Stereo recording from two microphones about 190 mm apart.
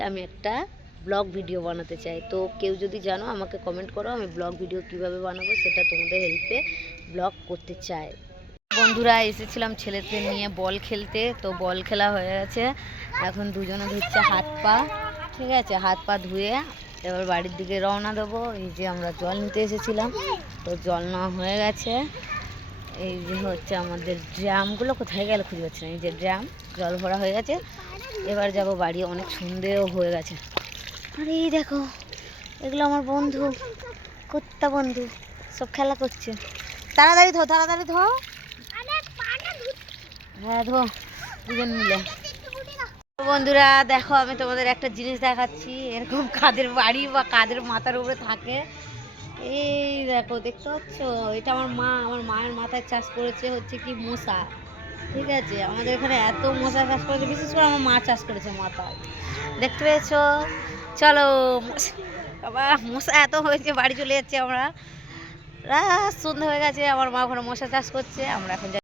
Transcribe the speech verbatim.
আমি একটা blog video বানাতে চাই। তো কেউ যদি জানো আমাকে কমেন্ট করো, আমি ব্লগ ভিডিও কিভাবে বানাবো সেটা তোমাদের হেল্পে ব্লগ করতে চাই। বন্ধুরা এসেছিলাম ছেলেদের নিয়ে বল খেলতে, তো বল খেলা হয়ে গেছে, এখন দুজনে ধুচ্ছে হাত পা, ঠিক আছে, হাত পা ধুয়ে এবার বাড়ির দিকে রওনা দেবো। এই যে আমরা জল নিতে এসেছিলাম, তো জল নেওয়া হয়ে গেছে। এই যে হচ্ছে আমাদের ড্রামগুলো, কোথায় গেল খুঁজে পাচ্ছি না, এই যে ড্রাম জল ভরা হয়ে গেছে। এবার যাব বাড়ি, অনেক সন্দেহ হয়ে গেছে। আরে এই দেখো, এগুলো আমার বন্ধু, কুত্তা বন্ধু, সব খেলা করছে। তাড়াতাড়ি ধো, তাড়াতাড়ি ধো, হ্যাঁ ধো দুজন মিলে। বন্ধুরা দেখো, আমি তোমাদের একটা জিনিস দেখাচ্ছি, এরকম কাদের বাড়ি বা কাদের মাথার উপরে থাকে। এই দেখো, দেখতে পাচ্ছ, এটা আমার মা, আমার মায়ের মাথায় চাষ করেছে হচ্ছে কি মশা, ঠিক আছে। আমাদের এখানে এত মশা চাষ করেছে, বিশেষ করে আমার মা চাষ করেছে মাথায়, দেখতে পেয়েছো। চলো বাবা, মশা এত হয়েছে, বাড়ি চলে যাচ্ছে আমরা, রাত সন্ধ্যা হয়ে গেছে, আমার মা ওখানে মশা চাষ করছে, আমরা এখন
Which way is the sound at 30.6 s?
30° right (ahead or behind).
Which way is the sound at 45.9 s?
15° right (ahead or behind).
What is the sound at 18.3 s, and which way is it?
Speech, 10° right (ahead or behind).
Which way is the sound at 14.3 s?
25° right (ahead or behind).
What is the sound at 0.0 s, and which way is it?
Speech, centre (ahead or behind).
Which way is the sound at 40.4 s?
30° right (ahead or behind).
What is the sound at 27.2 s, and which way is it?
A woman's voice, centre (ahead or behind).